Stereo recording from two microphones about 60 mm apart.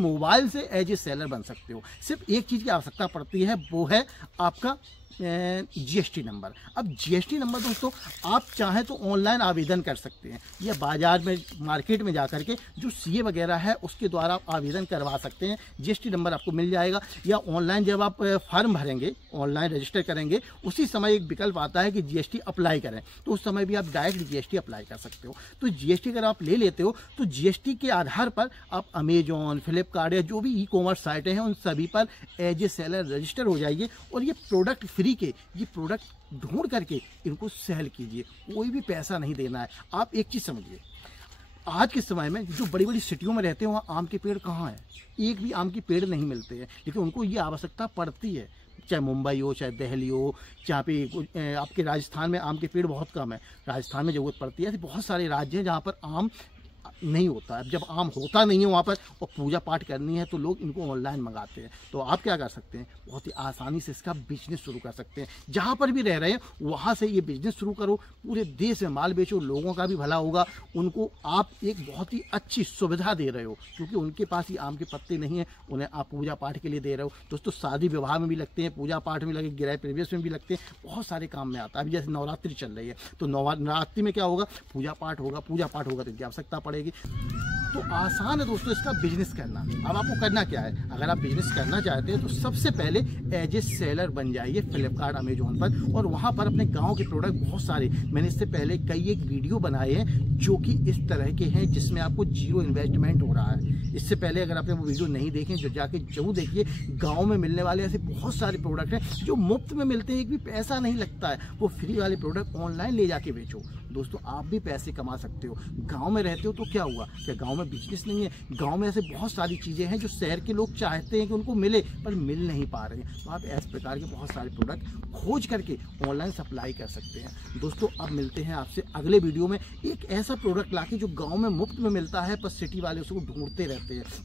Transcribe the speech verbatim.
Mobile से as a seller बन सकते हो। सिर्फ एक चीज़ की आवश्यकता पड़ती है, वो है आपका जीएसटी नंबर। अब जीएसटी नंबर दोस्तों आप चाहें तो ऑनलाइन आवेदन कर सकते हैं, या बाजार में मार्केट में जा कर के जो सीए वगैरह है उसके द्वारा आप आवेदन करवा सकते हैं। जीएसटी नंबर आपको मिल जाएगा, या ऑनलाइन जब आप फॉर्म भरेंगे, ऑनलाइन रजिस्टर करेंगे, उसी समय एक विकल्प आता है कि जीएसटी अप्लाई करें, तो उस समय भी आप डायरेक्ट जीएसटी अप्लाई कर सकते हो। तो जीएसटी अगर आप ले लेते हो तो जीएसटी के आधार पर आप अमेजॉन, फ्लिपकार्ट या जो भी ई कॉमर्स साइटें हैं उन सभी पर एज ए सेलर रजिस्टर हो जाइए, और ये प्रोडक्ट फ्री के ये प्रोडक्ट ढूंढ करके इनको सेल कीजिए। कोई भी पैसा नहीं देना है। आप एक चीज़ समझिए, आज के समय में जो बड़ी बड़ी सिटियों में रहते हैं वहाँ आम के पेड़ कहाँ हैं? एक भी आम के पेड़ नहीं मिलते हैं, लेकिन उनको ये आवश्यकता पड़ती है। चाहे मुंबई हो, चाहे दिल्ली हो, जहाँ पे आपके राजस्थान में आम के पेड़ बहुत कम है, राजस्थान में ज़रूरत पड़ती है। बहुत सारे राज्य हैं जहाँ पर आम नहीं होता है। जब आम होता नहीं है वहाँ पर और पूजा पाठ करनी है तो लोग इनको ऑनलाइन मंगाते हैं। तो आप क्या कर सकते हैं, बहुत ही आसानी से इसका बिजनेस शुरू कर सकते हैं। जहाँ पर भी रह रहे हैं वहाँ से ये बिजनेस शुरू करो, पूरे देश में माल बेचो, लोगों का भी भला होगा। उनको आप एक बहुत ही अच्छी सुविधा दे रहे हो, क्योंकि उनके पास ही आम के पत्ते नहीं हैं, उन्हें आप पूजा पाठ के लिए दे रहे हो। दोस्तों शादी विवाह में भी लगते हैं, पूजा पाठ में लगे, गृह प्रवेश में भी लगते हैं, बहुत सारे काम में आता है। अभी जैसे नवरात्रि चल रही है तो नवरात्रि में क्या होगा, पूजा पाठ होगा, पूजा पाठ होगा तो इनकी आवश्यकता पड़ेगी। तो आसान है दोस्तों इसका बिजनेस करना। अब आपको करना क्या है, अगर आप बिजनेस करना चाहते हैं तो सबसे पहले एज ए सेलर बन जाइए फ्लिपकार्ट, अमेजोन पर, और वहां पर अपने गांव के प्रोडक्ट बहुत सारे, मैंने इससे पहले कई एक वीडियो बनाए हैं जो कि इस तरह के हैं जिसमें आपको जीरो इन्वेस्टमेंट हो रहा है। इससे पहले अगर आपने वो वीडियो नहीं देखें जो जाके जरूर देखिए। गाँव में मिलने वाले ऐसे बहुत सारे प्रोडक्ट हैं जो मुफ्त में मिलते हैं, एक भी पैसा नहीं लगता है। वो फ्री वाले प्रोडक्ट ऑनलाइन ले जाके बेचो दोस्तों, आप भी पैसे कमा सकते हो। गाँव में रहते हो तो क्या हुआ, क्या गाँव में बिजनेस नहीं है? गांव में ऐसे बहुत सारी चीज़ें हैं जो शहर के लोग चाहते हैं कि उनको मिले पर मिल नहीं पा रहे हैं। तो आप इस प्रकार के बहुत सारे प्रोडक्ट खोज करके ऑनलाइन सप्लाई कर सकते हैं। दोस्तों अब मिलते हैं आपसे अगले वीडियो में एक ऐसा प्रोडक्ट लाके जो गांव में मुफ्त में मिलता है पर सिटी वाले उसको ढूंढते रहते हैं।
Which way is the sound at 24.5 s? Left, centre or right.
Left.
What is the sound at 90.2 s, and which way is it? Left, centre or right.
Speech, centre.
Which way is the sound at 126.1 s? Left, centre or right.
Left.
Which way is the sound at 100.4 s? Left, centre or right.
Left.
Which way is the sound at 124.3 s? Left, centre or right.
Left.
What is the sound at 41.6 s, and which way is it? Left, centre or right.
Speech, centre.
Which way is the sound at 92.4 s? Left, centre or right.
Left.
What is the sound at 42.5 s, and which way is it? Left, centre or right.
Speech, left.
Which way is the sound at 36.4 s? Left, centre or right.
Left.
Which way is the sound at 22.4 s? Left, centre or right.
Left.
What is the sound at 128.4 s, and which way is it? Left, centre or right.
Speech, left.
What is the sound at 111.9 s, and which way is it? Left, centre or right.
Speech, centre.